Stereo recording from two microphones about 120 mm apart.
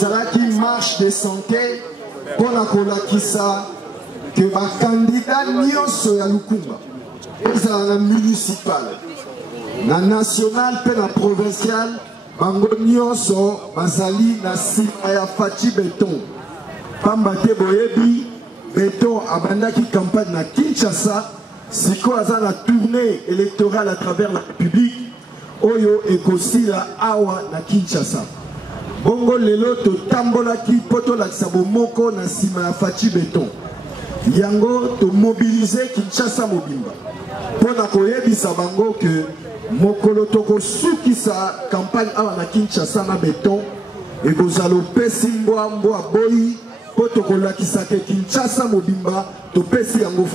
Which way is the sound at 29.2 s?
25° left (ahead or behind).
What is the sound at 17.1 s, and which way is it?
A man's voice, 25° left (ahead or behind).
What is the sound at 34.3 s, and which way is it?
A man's voice, 30° left (ahead or behind).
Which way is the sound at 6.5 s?
35° left (ahead or behind).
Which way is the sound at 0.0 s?
35° left (ahead or behind).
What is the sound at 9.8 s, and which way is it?
A man's voice, 35° left (ahead or behind).